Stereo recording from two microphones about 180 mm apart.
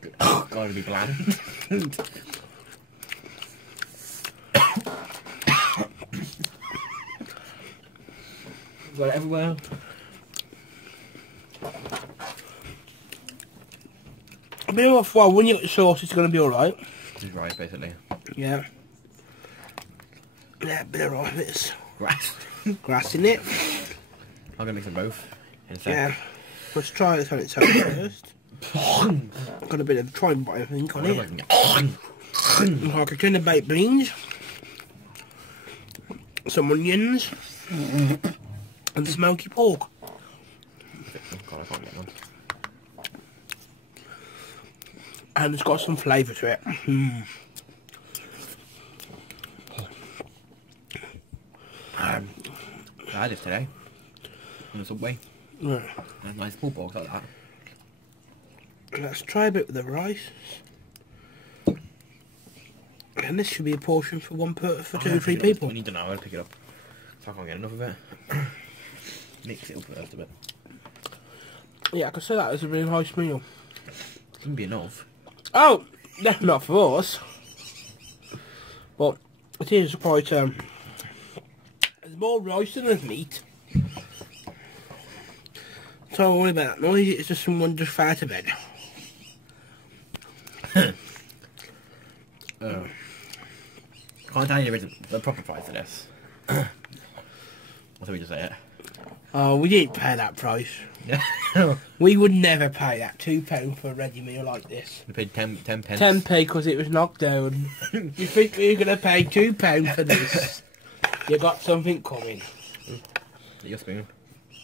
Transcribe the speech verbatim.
Oh, gotta be bland. Got it everywhere. I mean, off well, when you get the sauce, it's gonna be alright. It's rice, basically. Yeah. Yeah, a bit of rice, it's grass. Grass in it. I'm gonna mix them both. In a sec. Yeah. Let's try this on its own first. Got a bit of trying bite, I think, on it. I can turn the baked beans, some onions, and smoky pork. God, I can't get one. And it's got some flavour to it. Mm. Um, I had this today on the Subway. Yeah. And nice pulled pork like that. Let's try a bit with the rice. And this should be a portion for one per for two or three people. We need to know how to pick it up. So I can't get enough of it. Mix it up first a bit. Yeah, I could say that as a really nice meal. Wouldn't be enough. Oh, definitely not for us. But it is quite um there's more rice than there's meat. So don't worry about that noise, it's just someone just fell out of bed. Oh. Can't tell you there isn't the proper price of this. I thought we just say it. Oh, we didn't pay that price. We would never pay that two pound for a ready meal like this. We paid ten ten pence. Ten p because it was knocked down. You think we were gonna pay two pound for this? You got something coming. Your spoon.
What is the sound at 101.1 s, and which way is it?
Speech, 60° right (ahead or behind).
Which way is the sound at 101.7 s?
55° left (ahead or behind).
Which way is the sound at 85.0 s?
60° left (ahead or behind).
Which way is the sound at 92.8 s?
55° left (ahead or behind).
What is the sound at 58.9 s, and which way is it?
Speech, 55° left (ahead or behind).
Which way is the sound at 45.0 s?
45° left (ahead or behind).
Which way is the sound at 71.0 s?
30° left (ahead or behind).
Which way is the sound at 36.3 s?
60° left (ahead or behind).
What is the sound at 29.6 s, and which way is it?
Speech, 60° left (ahead or behind).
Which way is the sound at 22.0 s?
55° right (ahead or behind).